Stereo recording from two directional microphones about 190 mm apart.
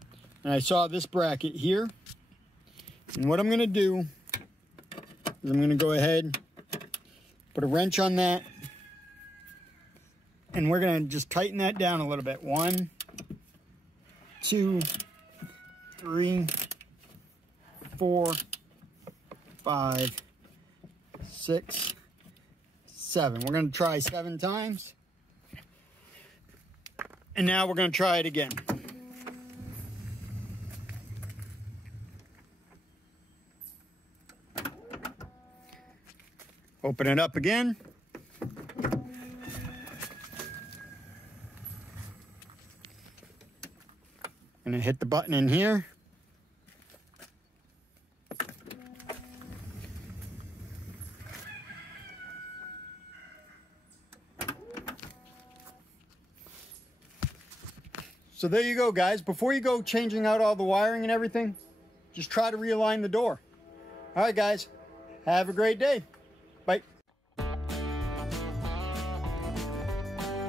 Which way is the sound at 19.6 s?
20° right (ahead or behind).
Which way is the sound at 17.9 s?
25° right (ahead or behind).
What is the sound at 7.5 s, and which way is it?
Speech, centre (ahead or behind).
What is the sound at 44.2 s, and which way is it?
Speech, 10° right (ahead or behind).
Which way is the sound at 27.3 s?
5° left (ahead or behind).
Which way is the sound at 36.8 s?
5° left (ahead or behind).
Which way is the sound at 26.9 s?
10° right (ahead or behind).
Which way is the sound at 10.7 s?
40° right (ahead or behind).